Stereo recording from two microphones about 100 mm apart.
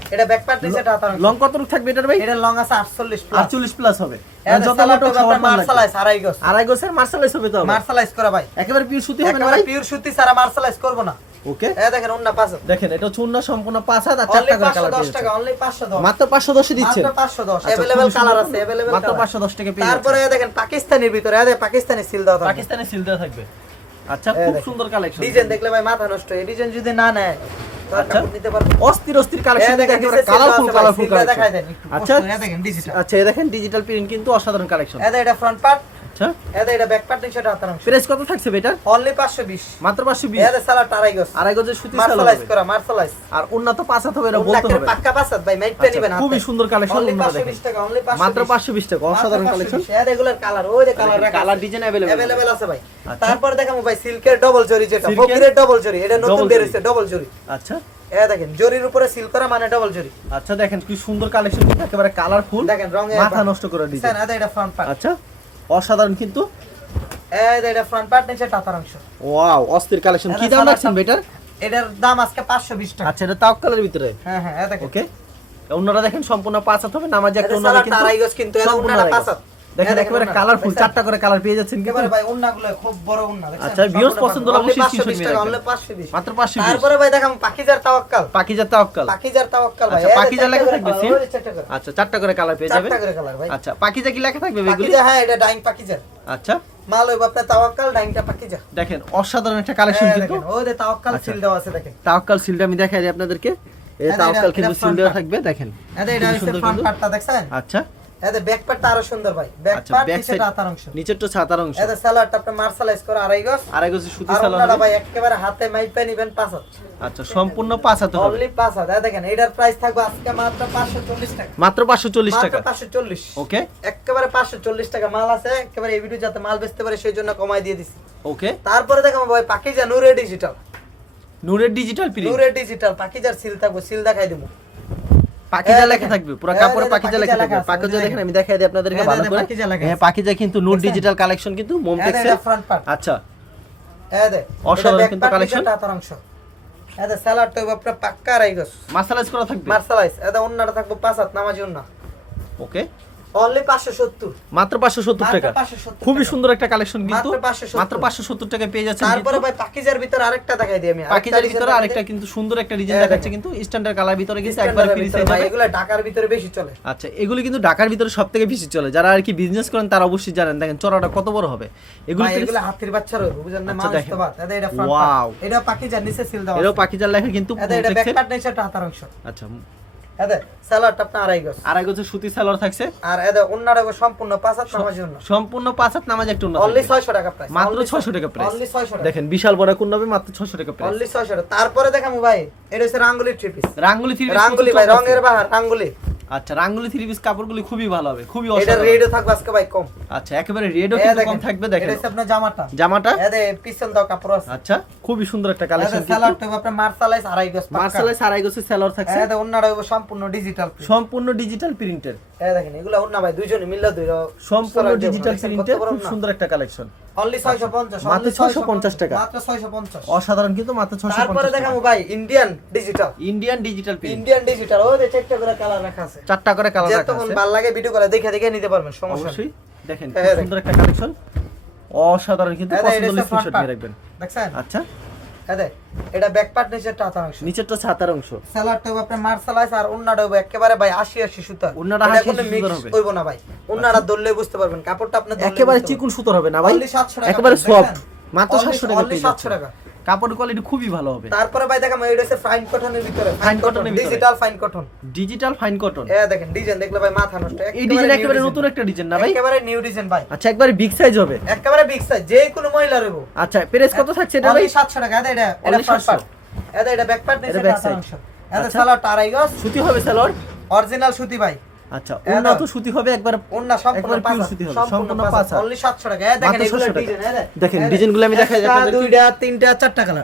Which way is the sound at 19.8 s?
Centre (ahead or behind).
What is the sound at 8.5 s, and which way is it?
Speech, 40° right (ahead or behind).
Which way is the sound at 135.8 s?
5° right (ahead or behind).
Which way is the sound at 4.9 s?
30° right (ahead or behind).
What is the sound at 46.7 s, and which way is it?
A man's voice, 25° right (ahead or behind).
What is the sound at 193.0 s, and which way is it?
Speech, 20° left (ahead or behind).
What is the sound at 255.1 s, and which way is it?
Speech, 10° right (ahead or behind).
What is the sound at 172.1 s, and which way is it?
Speech, 15° right (ahead or behind).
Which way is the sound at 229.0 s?
5° right (ahead or behind).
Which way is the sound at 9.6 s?
10° right (ahead or behind).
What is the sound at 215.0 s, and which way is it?
Speech, 30° right (ahead or behind).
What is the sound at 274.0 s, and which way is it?
Speech, 25° right (ahead or behind).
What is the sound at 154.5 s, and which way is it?
Speech, 5° right (ahead or behind).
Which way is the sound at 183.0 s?
15° right (ahead or behind).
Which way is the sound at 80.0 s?
25° right (ahead or behind).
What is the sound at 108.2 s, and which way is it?
A woman's voice, 30° right (ahead or behind).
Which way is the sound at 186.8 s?
15° right (ahead or behind).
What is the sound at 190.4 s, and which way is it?
Speech, 15° right (ahead or behind).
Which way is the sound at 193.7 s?
15° right (ahead or behind).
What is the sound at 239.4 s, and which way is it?
Speech, 10° right (ahead or behind).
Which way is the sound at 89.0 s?
40° right (ahead or behind).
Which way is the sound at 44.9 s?
Centre (ahead or behind).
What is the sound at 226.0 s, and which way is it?
Speech, 10° right (ahead or behind).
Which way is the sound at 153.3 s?
35° right (ahead or behind).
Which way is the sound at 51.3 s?
5° right (ahead or behind).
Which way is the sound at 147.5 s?
Centre (ahead or behind).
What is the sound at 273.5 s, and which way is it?
Speech, 10° right (ahead or behind).